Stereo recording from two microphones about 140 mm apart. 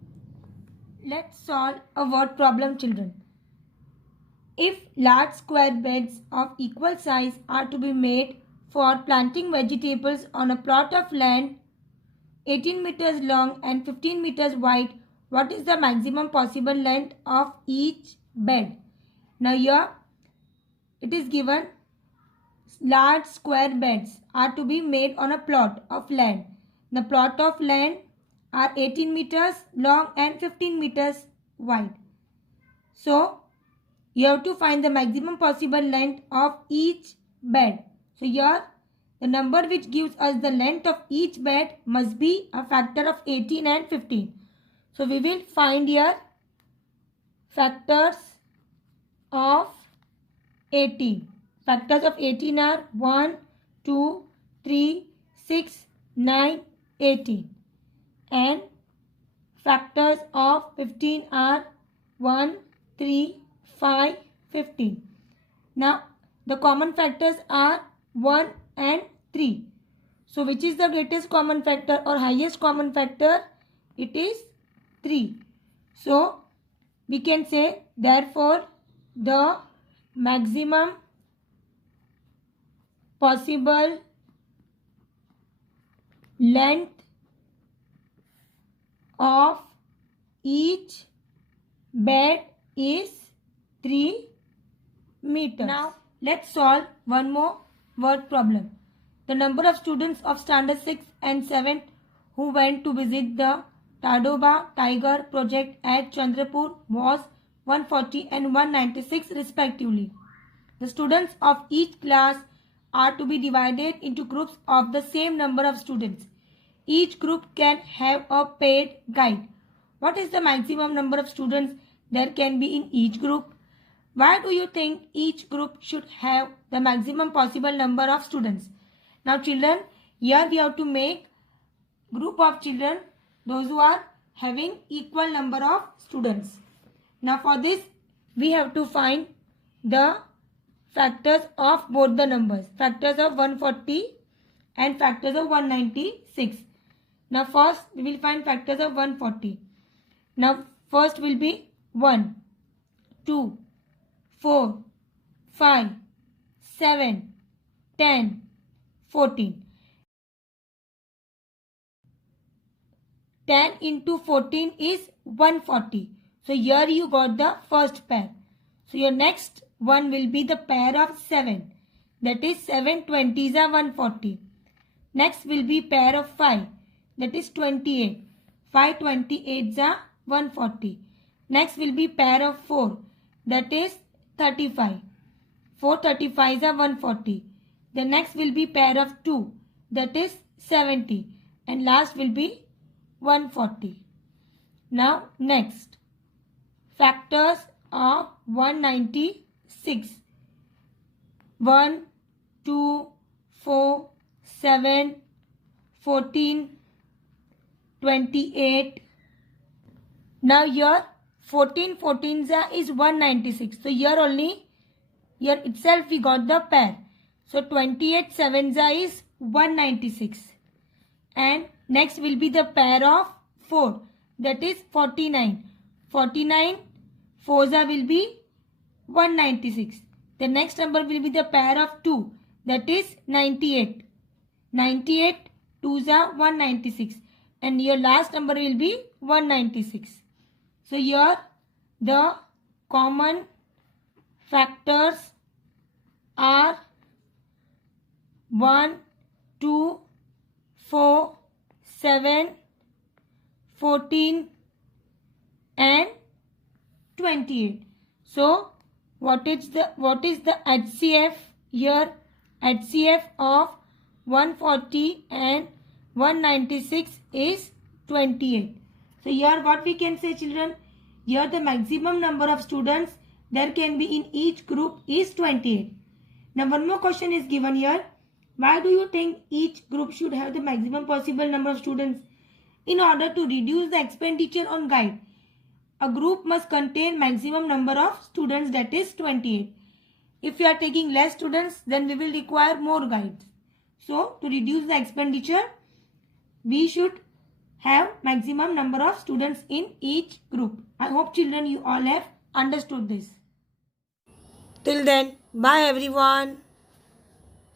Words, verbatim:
Let's solve a word problem, children. If large square beds of equal size are to be made for planting vegetables on a plot of land eighteen meters long and fifteen meters wide, what is the maximum possible length of each bed? Now here it is given large square beds are to be made on a plot of land. The plot of land are eighteen meters long and fifteen meters wide. So you have to find the maximum possible length of each bed. So here the number which gives us the length of each bed must be a factor of eighteen and fifteen. So we will find here factors of eighteen. Factors of eighteen are one, two, three, six, nine, eighteen. And factors of fifteen are one, three, five, fifteen. Now the common factors are one and three. So which is the greatest common factor or highest common factor? It is three. So we can say therefore the maximum possible length of each bed is three meters. Now let's solve one more word problem. The number of students of standard six and seven who went to visit the Tadoba Tiger project at Chandrapur was one forty and one ninety-six respectively. The students of each class are to be divided into groups of the same number of students. Each group can have a paid guide. What is the maximum number of students there can be in each group? Why do you think each group should have the maximum possible number of students? Now children, here we have to make group of children those who are having equal number of students. Now for this we have to find the factors of both the numbers, factors of one forty and factors of one ninety-six. Now first we will find factors of one forty. Now first will be one, two, four, five, seven, ten, fourteen. ten into fourteen is one hundred forty. So here you got the first pair. So your next one will be the pair of seven. That is seven twenties are one hundred forty. Next will be pair of five. That is twenty-eight. five twenty-eights are one hundred forty. Next will be pair of four. That is thirty-five. four thirty-fives are one hundred forty. The next will be pair of two. That is seventy. And last will be one hundred forty. Now next. Factors of one hundred ninety-six. one, two, four, seven, fourteen, twenty-eight. Now here fourteen fourteens is one hundred ninety-six. So here only, here itself we got the pair. So twenty-eight sevens is one hundred ninety-six. And next will be the pair of four. That is forty-nine. forty-nine fours will be one hundred ninety-six. The next number will be the pair of two. That is ninety-eight. ninety-eight twos are one hundred ninety-six. And your last number will be one hundred ninety-six. So here the common factors are one, two, four, seven, fourteen and twenty-eight. So what is the what is the H C F here? H C F of one hundred forty and one hundred ninety-six is twenty-eight. So here what we can say, children, here the maximum number of students there can be in each group is twenty-eight. Now one more question is given here. Why do you think each group should have the maximum possible number of students? In order to reduce the expenditure on guide, a group must contain maximum number of students, that is twenty-eight. If you are taking less students, then we will require more guides. So to reduce the expenditure, we should have maximum number of students in each group. I hope children you all have understood this. Till then, bye everyone.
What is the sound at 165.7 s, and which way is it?
A woman's voice, 40° left (ahead or behind).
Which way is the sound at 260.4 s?
40° left (ahead or behind).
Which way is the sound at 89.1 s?
45° left (ahead or behind).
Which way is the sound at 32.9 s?
45° left (ahead or behind).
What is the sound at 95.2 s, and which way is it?
A woman's voice, 40° left (ahead or behind).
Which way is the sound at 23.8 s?
40° left (ahead or behind).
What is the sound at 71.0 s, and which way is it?
A woman's voice, 40° left (ahead or behind).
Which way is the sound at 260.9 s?
40° left (ahead or behind).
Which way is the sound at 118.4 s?
40° left (ahead or behind).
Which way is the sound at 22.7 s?
40° left (ahead or behind).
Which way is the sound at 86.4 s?
40° left (ahead or behind).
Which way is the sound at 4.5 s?
40° left (ahead or behind).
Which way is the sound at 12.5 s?
40° left (ahead or behind).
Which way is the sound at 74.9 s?
45° left (ahead or behind).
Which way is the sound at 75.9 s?
45° left (ahead or behind).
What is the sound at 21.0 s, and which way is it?
A woman's voice, 40° left (ahead or behind).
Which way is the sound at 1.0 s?
35° left (ahead or behind).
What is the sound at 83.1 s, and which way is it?
A woman's voice, 40° left (ahead or behind).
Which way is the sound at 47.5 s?
40° left (ahead or behind).